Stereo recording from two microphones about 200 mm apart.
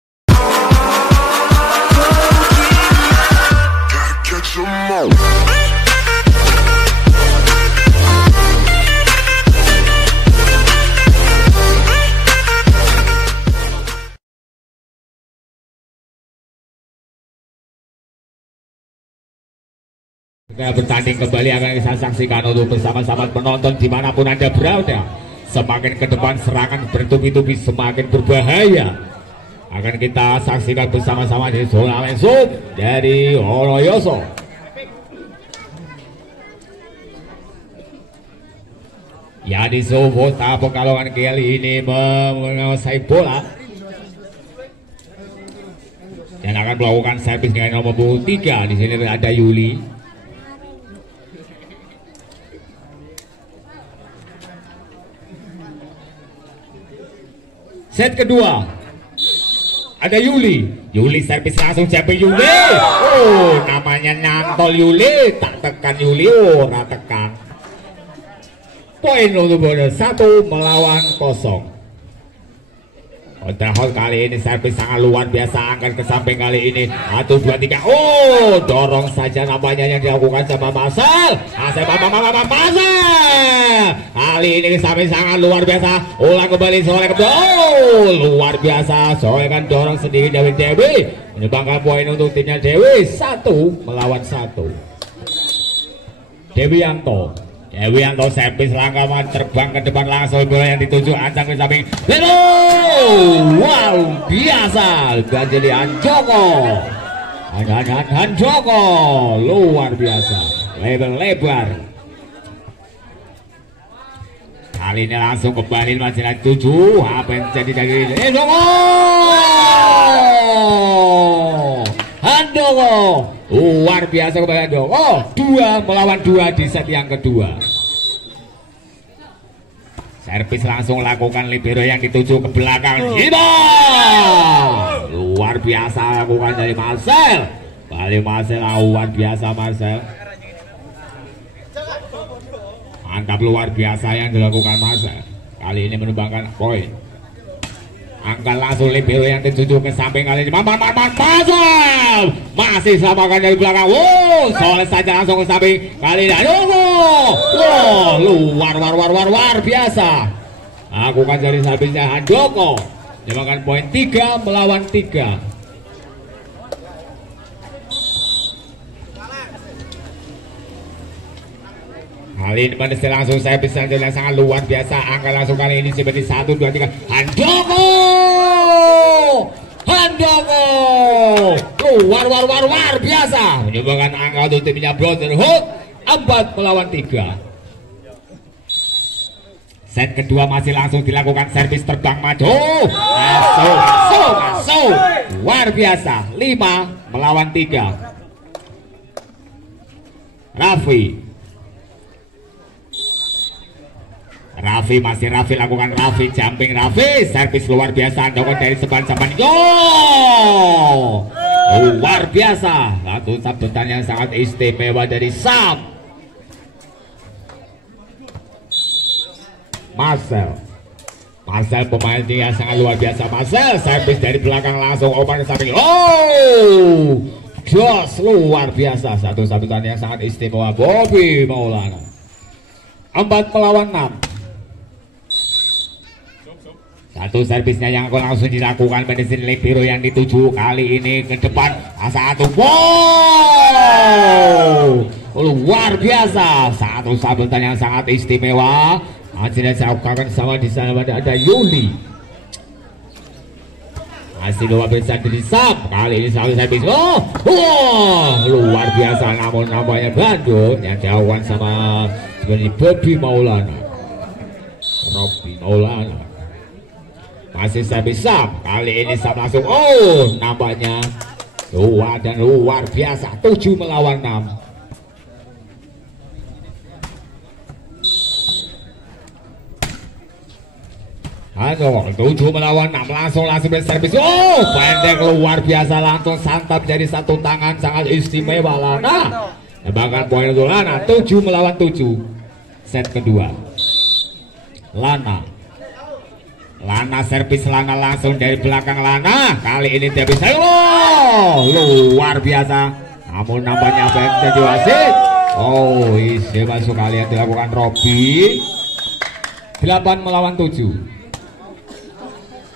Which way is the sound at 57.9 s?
20° right (ahead or behind).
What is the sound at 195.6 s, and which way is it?
A man's voice, 40° right (ahead or behind).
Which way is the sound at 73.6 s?
30° right (ahead or behind).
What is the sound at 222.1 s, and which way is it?
A man's voice, 35° right (ahead or behind).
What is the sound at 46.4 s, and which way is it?
A man's voice, 35° right (ahead or behind).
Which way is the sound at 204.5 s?
35° right (ahead or behind).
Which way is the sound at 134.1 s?
30° right (ahead or behind).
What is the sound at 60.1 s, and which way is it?
A man's voice, 25° right (ahead or behind).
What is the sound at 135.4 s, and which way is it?
A man's voice, 30° right (ahead or behind).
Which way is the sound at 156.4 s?
30° right (ahead or behind).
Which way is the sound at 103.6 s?
25° right (ahead or behind).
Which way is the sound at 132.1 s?
30° right (ahead or behind).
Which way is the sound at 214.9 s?
25° right (ahead or behind).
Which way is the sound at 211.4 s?
10° right (ahead or behind).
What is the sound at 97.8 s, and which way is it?
A man's voice, 25° right (ahead or behind).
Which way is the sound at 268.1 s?
30° right (ahead or behind).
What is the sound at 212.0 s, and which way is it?
A man's voice, 30° right (ahead or behind).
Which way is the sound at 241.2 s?
25° right (ahead or behind).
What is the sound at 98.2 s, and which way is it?
A man's voice, 40° right (ahead or behind).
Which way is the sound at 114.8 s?
30° right (ahead or behind).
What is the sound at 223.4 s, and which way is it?
Speech, 30° right (ahead or behind).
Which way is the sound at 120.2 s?
25° right (ahead or behind).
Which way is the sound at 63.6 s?
30° right (ahead or behind).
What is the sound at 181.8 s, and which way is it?
A man's voice, 30° right (ahead or behind).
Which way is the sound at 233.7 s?
20° right (ahead or behind).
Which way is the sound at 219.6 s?
20° right (ahead or behind).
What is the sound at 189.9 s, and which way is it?
A man's voice, 40° right (ahead or behind).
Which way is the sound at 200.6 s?
40° right (ahead or behind).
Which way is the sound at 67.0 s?
35° right (ahead or behind).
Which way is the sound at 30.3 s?
25° right (ahead or behind).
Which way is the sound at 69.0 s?
40° right (ahead or behind).